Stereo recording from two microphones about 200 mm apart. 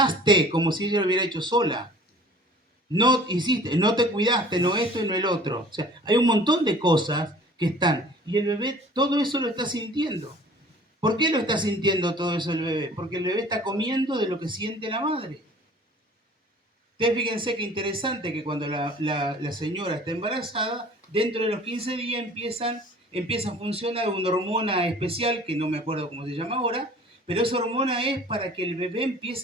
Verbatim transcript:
cuidaste como si ella lo hubiera hecho sola. No hiciste, no te cuidaste, no esto y no el otro. O sea, hay un montón de cosas que están. Y el bebé todo eso lo está sintiendo. ¿Por qué lo está sintiendo todo eso el bebé? Porque el bebé está comiendo de lo que siente la madre. Ustedes fíjense qué interesante que cuando la, la, la señora está embarazada, dentro de los quince días empiezan, empieza a funcionar una hormona especial, que no me acuerdo cómo se llama ahora, pero esa hormona es para que el bebé empiece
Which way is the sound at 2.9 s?
20° right (ahead or behind).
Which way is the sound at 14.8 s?
25° right (ahead or behind).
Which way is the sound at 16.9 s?
25° right (ahead or behind).